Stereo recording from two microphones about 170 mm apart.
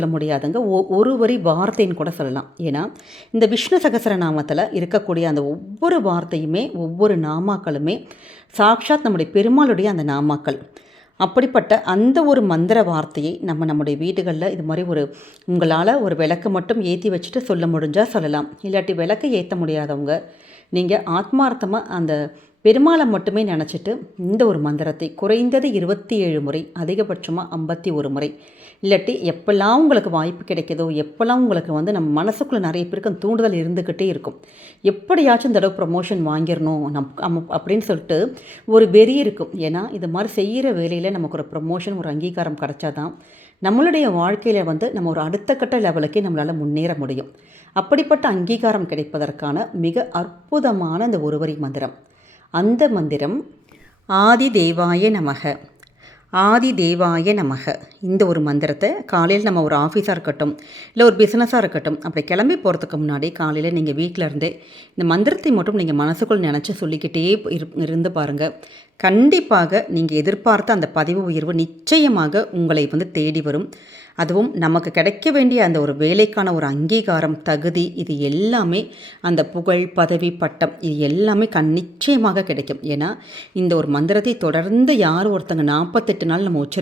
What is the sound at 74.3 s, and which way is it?
A woman's voice, 25° right (ahead or behind).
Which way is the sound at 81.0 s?
30° right (ahead or behind).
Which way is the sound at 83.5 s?
30° right (ahead or behind).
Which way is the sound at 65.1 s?
25° right (ahead or behind).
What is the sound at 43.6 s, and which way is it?
Speech, 10° right (ahead or behind).